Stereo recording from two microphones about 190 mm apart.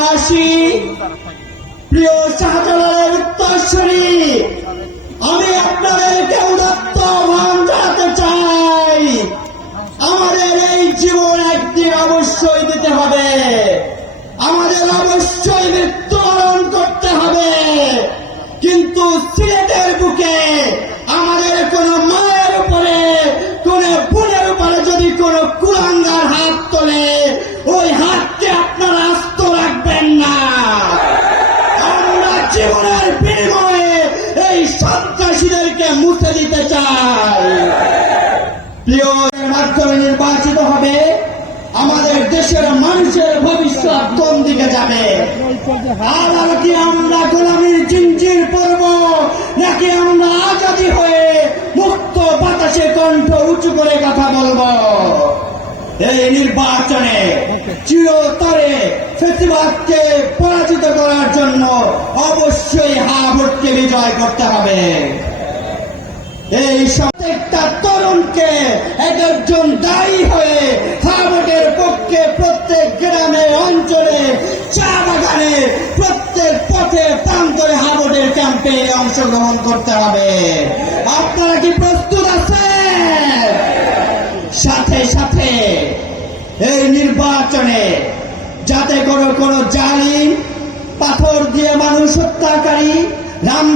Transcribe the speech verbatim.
প্রিয় শাহজালালের উত্তরসূরি, আমি আপনাদেরকে উদাত্ত আহ্বান জানাতে চাই, আমাদের এই জীবন একদিন অবশ্যই দিতে হবে, আমাদের অবশ্যই মৃত্যুবরণ করতে হবে, কিন্তু সিলেটের বুকে আমাদের কোন মায়ের উপরে কোন বোনের উপরে যদি কোন কুলাঙ্গার হাত তোলে, ওই হাতকে আপনারা আস্ত রাখবেন না। আমরা জীবনের বিনিময়ে এই সন্ত্রাসীদেরকে মুছে দিতে চাই। প্রিয়ের মাধ্যমে নির্বাচিত হবে, আমাদের দেশের মানুষের ভবিষ্যৎ কোন দিকে যাবে? আবার কি আমরা গোলামীর জিঞ্জির পরব, নাকি আমরা আজাদি হয়ে মুক্ত বাতাসে কণ্ঠ উঁচু করে কথা বলবো? এই নির্বাচনে চিরতরে ফ্যাসিবাদকে পরাজিত করার জন্য অবশ্যই হা ভোটকে বিজয় করতে হবে। এই প্রত্যেকটা তরুণকে এক একজন দায়ী হয়ে হা ভোটের পক্ষে প্রত্যেক গ্রামে অঞ্চলে চা বাগানে প্রত্যেক পথে প্রান্তরে হা ভোটের ক্যাম্পে অংশগ্রহণ করতে হবে। আপনারা কি প্রস্তুত আছেন? সাথে সাথে এই নির্বাচনে যাতে কোনো কোনো জালিম, পাথর দিয়ে মানুষ হত্যাকারী,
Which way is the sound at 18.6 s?
40° left (ahead or behind).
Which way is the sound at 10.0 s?
40° left (ahead or behind).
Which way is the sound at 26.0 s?
40° left (ahead or behind).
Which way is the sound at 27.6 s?
40° left (ahead or behind).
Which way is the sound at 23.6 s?
40° left (ahead or behind).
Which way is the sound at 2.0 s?
40° left (ahead or behind).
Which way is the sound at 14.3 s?
40° left (ahead or behind).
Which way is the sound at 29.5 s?
40° left (ahead or behind).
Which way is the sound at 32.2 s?
40° left (ahead or behind).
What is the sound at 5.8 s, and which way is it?
Music, 40° left (ahead or behind).